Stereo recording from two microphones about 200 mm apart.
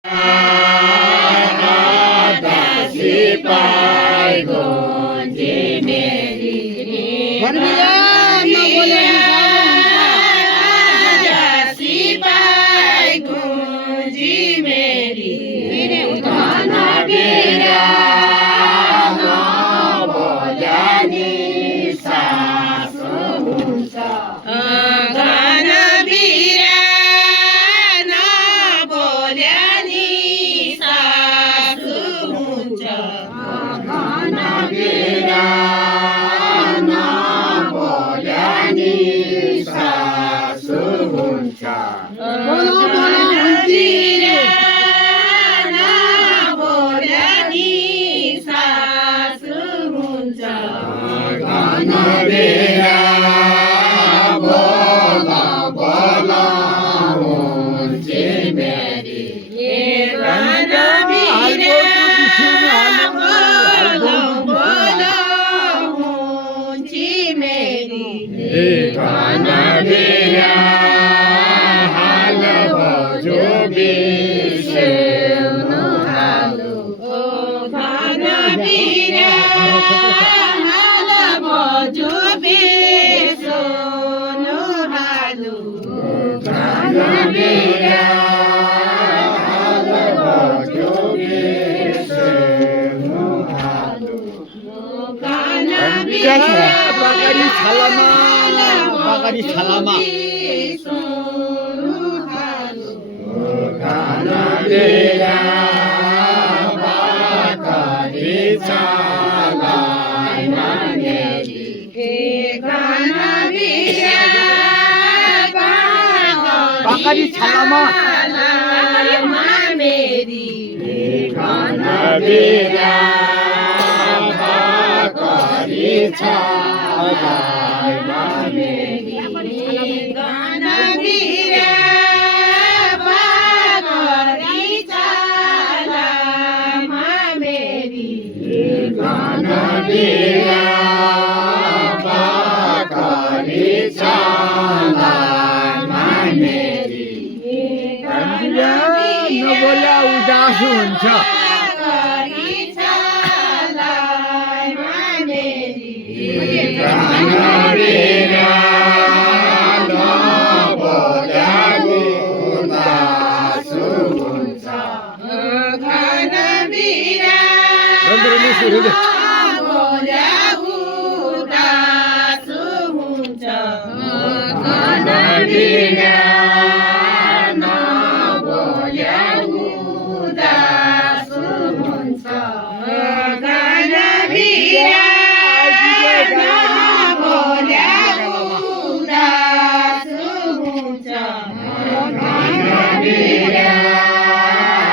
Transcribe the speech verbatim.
Bagari salama, bagari salama. Kanabira, bagari salama. Bagari salama. Kanabira. Salai mameri kanabira bagari salai mameri kanabira bagari salai mameri kanabira no bola udas huncha Kanabira no bodhagu nasunca Kanabira no bodhagu nasunca Kanabira no bodhagu nasunca Kanabira Kanabira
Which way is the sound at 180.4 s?
50° left (ahead or behind).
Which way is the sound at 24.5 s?
65° left (ahead or behind).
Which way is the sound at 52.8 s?
55° left (ahead or behind).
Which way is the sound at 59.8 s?
60° right (ahead or behind).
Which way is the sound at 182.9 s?
45° right (ahead or behind).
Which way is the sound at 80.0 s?
25° right (ahead or behind).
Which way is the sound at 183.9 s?
35° right (ahead or behind).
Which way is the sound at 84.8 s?
15° right (ahead or behind).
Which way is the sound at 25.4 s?
60° left (ahead or behind).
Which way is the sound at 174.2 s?
50° left (ahead or behind).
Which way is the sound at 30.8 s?
50° left (ahead or behind).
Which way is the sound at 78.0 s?
30° right (ahead or behind).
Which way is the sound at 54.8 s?
45° left (ahead or behind).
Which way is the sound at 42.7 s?
40° left (ahead or behind).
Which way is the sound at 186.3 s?
25° right (ahead or behind).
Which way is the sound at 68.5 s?
55° left (ahead or behind).